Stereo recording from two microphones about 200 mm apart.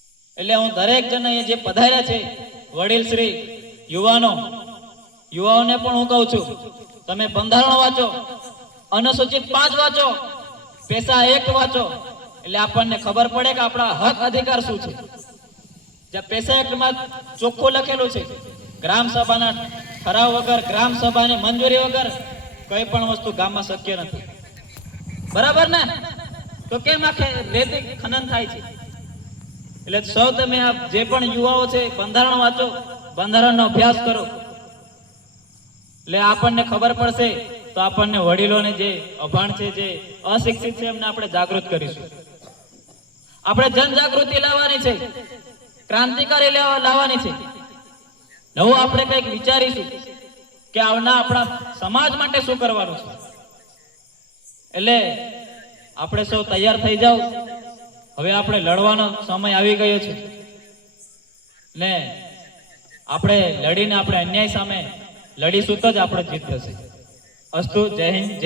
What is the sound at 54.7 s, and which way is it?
A man's voice, 40° right (ahead or behind).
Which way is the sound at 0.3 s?
40° right (ahead or behind).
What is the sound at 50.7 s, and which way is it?
A man's voice, 45° right (ahead or behind).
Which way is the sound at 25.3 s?
55° right (ahead or behind).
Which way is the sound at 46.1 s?
45° right (ahead or behind).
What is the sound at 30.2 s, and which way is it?
A man's voice, 45° right (ahead or behind).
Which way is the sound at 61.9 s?
35° right (ahead or behind).